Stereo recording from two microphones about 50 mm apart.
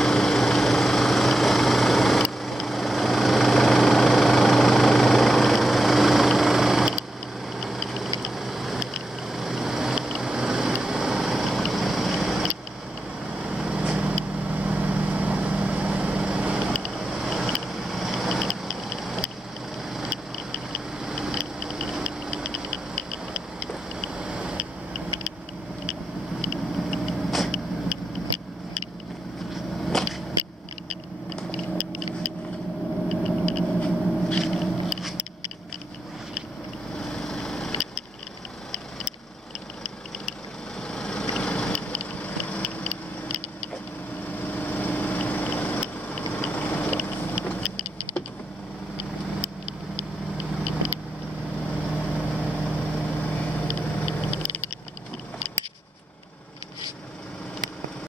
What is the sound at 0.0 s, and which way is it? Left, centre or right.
Light engine, centre.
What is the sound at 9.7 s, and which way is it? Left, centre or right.
Vehicle, centre.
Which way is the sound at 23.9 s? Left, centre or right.
Centre.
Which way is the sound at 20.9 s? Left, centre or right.
Centre.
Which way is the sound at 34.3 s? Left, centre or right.
Centre.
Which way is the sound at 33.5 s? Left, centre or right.
Left.